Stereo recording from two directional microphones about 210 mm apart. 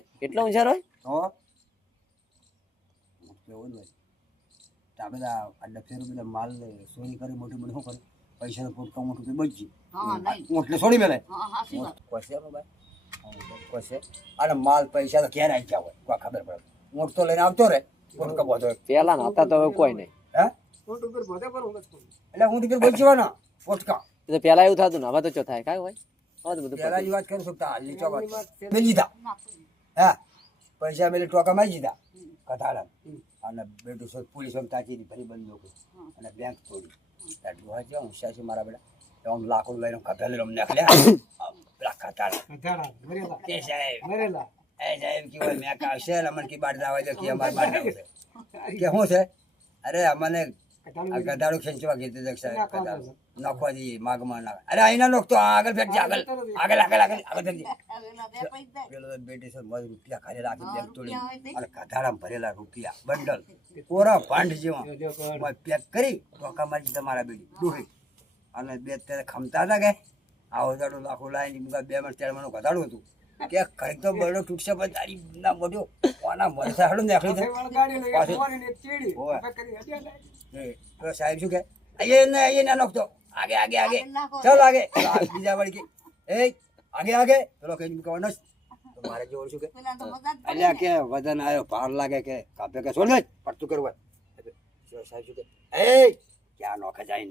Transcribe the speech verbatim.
કેટલો હોશિયાર હોય તો કેવું હોય આપણે આ ફેર બધા માલ સોની કરી મોટી મોટી શું કરે પૈસા પોટકા મોટું કે બચી એટલે છોડી મેલે કોસે ભાઈ કોસે અને માલ પૈસા તો ક્યારે આવી ગયા હોય કોઈ ખબર પડે મોટ તો લઈને આવતો રે પોટકા બોધો પેલા ના હતા તો હવે કોઈ નહીં હે પોટ ઉપર બોધે પર હું એટલે હું દીકર બચવાના પોટકા તો પેલા એવું થતું ને હવે તો ચો થાય કાય હોય હવે તો બધું પેલા ની વાત કરી શકતા હાલી ચો વાત મેં જીતા હે પૈસા મેલે ટોકા માં જીતા કથાડા અને બેટુ સો પોલીસ વાળા તાચી ભરી બંધ લોકો અને બેંક તોડી એટલું હોય છે હોશિયાર છે મારા બેટા તો આમ લાકડું લઈને કથાલે રમ નાખ્યા પેલા કથાડા કથાડા મરેલા કે સાહેબ મરેલા એ સાહેબ કે મેં કાવશે અમન કી બાટ દાવા દે કે અમાર બાટ છે કે હું છે અરે અમને કથાડો ખેંચવા કીધું છે સાહેબ કથાડો નખવા દી માગમાં ના અરે આઈના લોક તો આગળ ફેટ જા આગળ આગળ આગળ આગળ આગળ ફેટ પેલો બેટી સર મજ રૂપિયા ખાલી રાખી બેંક તોડી અને કથાડામાં ભરેલા રૂપિયા બંડલ કોરા ભાંડ જેવા પેક કરી ટોકા મારી તમારા બેટી ડોહી અને બે ત્યારે ખમતા હતા કે આ હજારો લાખો લાઈન મુકા બે માં ચાર માં કથાડું હતું કે કઈ તો બરડો તૂટશે પણ તારી ના મોઢો કોના મરસા હડું નાખી દે તો સાહેબ શું કે આયે ને આયે ના નોખતો આગે આગે આગે ચાલ આગે બીજા વળી કે એ આગે આગે પેલો કઈ મુકવાનો તો મારે જોર શું કે અલ્યા કે વજન આયો ભાર લાગે કે કાપે કે છોડ દે પડતું કરવા સાહેબ શું કે એ ક્યાં નોખે જાય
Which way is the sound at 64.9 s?
35° left (ahead or behind).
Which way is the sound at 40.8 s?
5° left (ahead or behind).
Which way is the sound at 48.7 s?
Centre (ahead or behind).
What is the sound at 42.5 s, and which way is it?
Speech, 35° left (ahead or behind).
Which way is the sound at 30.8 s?
15° right (ahead or behind).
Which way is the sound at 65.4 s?
5° right (ahead or behind).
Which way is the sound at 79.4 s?
25° left (ahead or behind).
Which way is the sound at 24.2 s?
5° left (ahead or behind).